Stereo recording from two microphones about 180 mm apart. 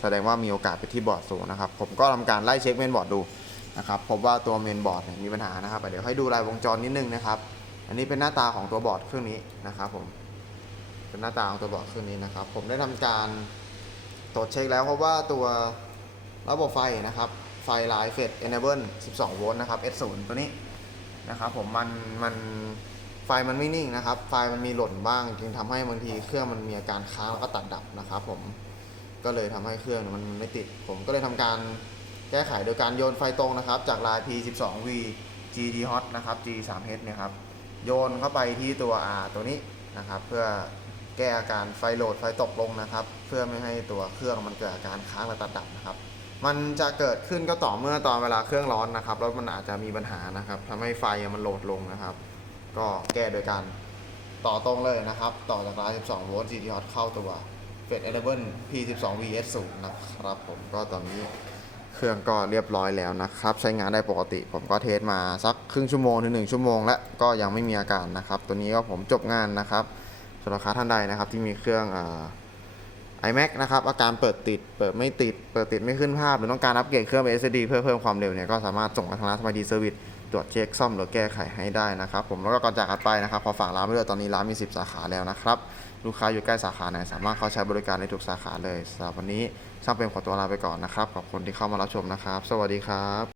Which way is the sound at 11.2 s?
10° left (ahead or behind).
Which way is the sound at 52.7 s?
20° left (ahead or behind).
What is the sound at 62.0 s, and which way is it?
Speech, 10° left (ahead or behind).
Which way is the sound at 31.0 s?
30° left (ahead or behind).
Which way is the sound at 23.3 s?
15° left (ahead or behind).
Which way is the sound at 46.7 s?
15° left (ahead or behind).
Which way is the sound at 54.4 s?
30° left (ahead or behind).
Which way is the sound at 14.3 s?
20° left (ahead or behind).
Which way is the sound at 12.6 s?
30° left (ahead or behind).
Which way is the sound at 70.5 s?
10° left (ahead or behind).